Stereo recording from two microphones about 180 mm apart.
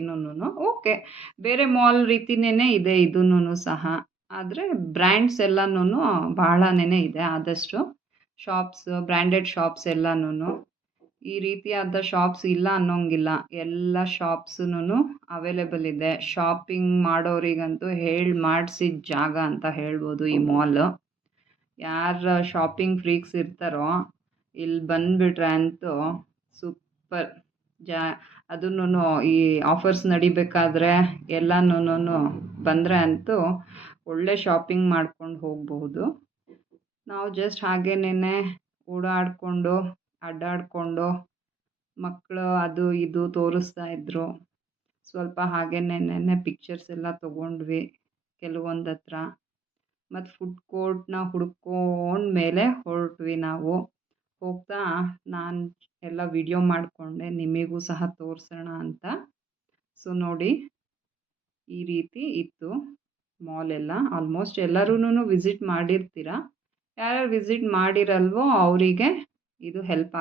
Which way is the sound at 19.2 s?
5° right (ahead or behind).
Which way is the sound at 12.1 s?
5° right (ahead or behind).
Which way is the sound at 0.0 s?
Centre (ahead or behind).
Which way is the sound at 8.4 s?
5° right (ahead or behind).